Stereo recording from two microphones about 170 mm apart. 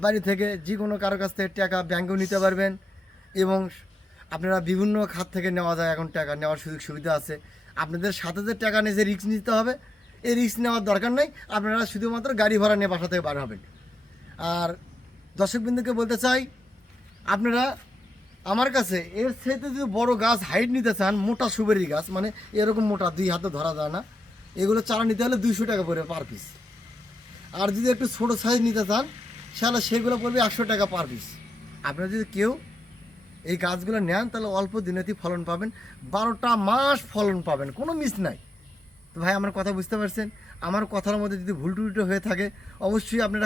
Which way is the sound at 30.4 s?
25° right (ahead or behind).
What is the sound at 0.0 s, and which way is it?
A man's voice, 5° left (ahead or behind).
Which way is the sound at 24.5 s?
Centre (ahead or behind).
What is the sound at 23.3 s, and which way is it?
A man's voice, 5° right (ahead or behind).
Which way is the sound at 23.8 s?
30° right (ahead or behind).